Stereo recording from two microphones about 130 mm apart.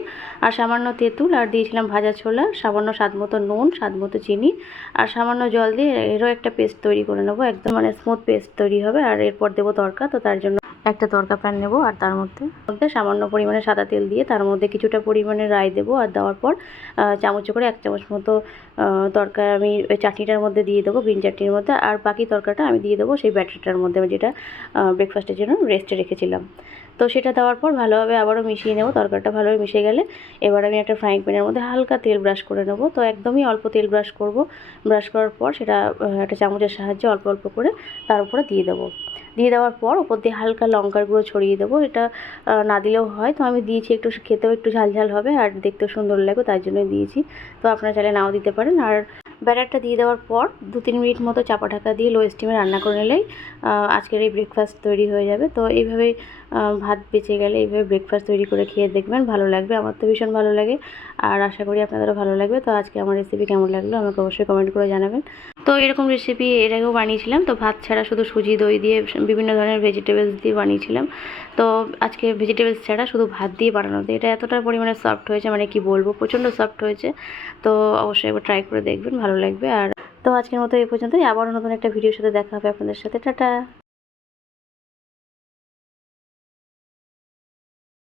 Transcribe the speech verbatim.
আর সামান্য তেঁতুল, আর দিয়েছিলাম ভাজা ছোলা, সামান্য স্বাদ মতো নুন, স্বাদ মতো চিনি আর সামান্য জল দিয়ে এরও একটা পেস্ট তৈরি করে নেবো। একদম মানে স্মুথ পেস্ট তৈরি হবে। আর এরপর দেবো তড়কা। তো তার জন্য একটা তড়কা প্যান নেব আর তার মধ্যে মধ্যে সামান্য পরিমাণে সাদা তেল দিয়ে তার মধ্যে কিছুটা পরিমাণে রাই দেবো। আর দেওয়ার পর চামচ করে এক চামচ মতো তড়কা আমি ওই চাটনিটার মধ্যে দিয়ে দেবো, গ্রিন চাটনির মধ্যে। আর বাকি তড়কাটা আমি দিয়ে দেবো সেই ব্যাটারটার মধ্যে, যেটা ব্রেকফাস্টের জন্য রেস্টে রেখেছিলাম। তো সেটা দেওয়ার পর ভালোভাবে আবারও মিশিয়ে নেব। তরকারিটা ভালোভাবে মিশে গেলে এবার আমি একটা ফ্রাইং প্যানের মধ্যে হালকা তেল ব্রাশ করে নেব। তো একদমই অল্প তেল ব্রাশ করব। ব্রাশ করার পর সেটা একটা চামচের সাহায্যে অল্প অল্প করে তার উপরে দিয়ে দেবো। দিয়ে দেওয়ার পর উপর দিয়ে হালকা লঙ্কার গুঁড়ো ছড়িয়ে দেবো। এটা না দিলেও হয়, তো আমি দিয়েছি, একটু খেতেও একটু ঝালঝাল হবে আর দেখতেও সুন্দর লাগবে, তার জন্যই দিয়েছি। তো আপনারা চাইলে নাও দিতে পারেন। আর ব্যাটারটা দিয়ে দেওয়ার পর দু তিন মিনিট মতো চাপা ঢাকা দিয়ে লো স্টিমে রান্না করে নিলেই আজকের এই ব্রেকফাস্ট তৈরি হয়ে যাবে। তো এইভাবে ভাত বেঁচে গেলে এইভাবে ব্রেকফাস্ট তৈরি করে খেয়ে দেখবেন, ভালো লাগবে। আমার তো ভীষণ ভালো লাগে আর আশা করি আপনাদেরও ভালো লাগবে। তো আজকে আমার রেসিপি কেমন লাগলো আমাকে অবশ্যই কমেন্ট করে জানাবেন। তো এরকম রেসিপি এর আগেও বানিয়েছিলাম, তো ভাত ছাড়া শুধু সুজি দই দিয়ে বিভিন্ন ধরনের ভেজিটেবলস দিয়ে বানিয়েছিলাম। তো আজকে ভেজিটেবলস ছাড়া শুধু ভাত দিয়ে বানানোতে এটা এতটা পরিমাণে সফট হয়েছে, মানে কি বলবো, প্রচণ্ড সফট হয়েছে। তো অবশ্যই একবার ট্রাই করে দেখবেন, ভালো লাগবে। আর তো আজকের মতো এই পর্যন্তই। আবার নতুন একটা ভিডিওর সাথে দেখা হবে আপনাদের সাথে। টাটা।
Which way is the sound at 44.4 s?
10° left (ahead or behind).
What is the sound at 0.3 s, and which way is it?
Speech, 5° left (ahead or behind).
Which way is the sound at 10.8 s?
30° left (ahead or behind).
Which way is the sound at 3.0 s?
10° left (ahead or behind).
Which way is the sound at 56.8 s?
15° left (ahead or behind).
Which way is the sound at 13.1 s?
Centre (ahead or behind).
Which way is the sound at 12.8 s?
10° left (ahead or behind).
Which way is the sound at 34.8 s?
10° left (ahead or behind).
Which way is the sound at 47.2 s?
Centre (ahead or behind).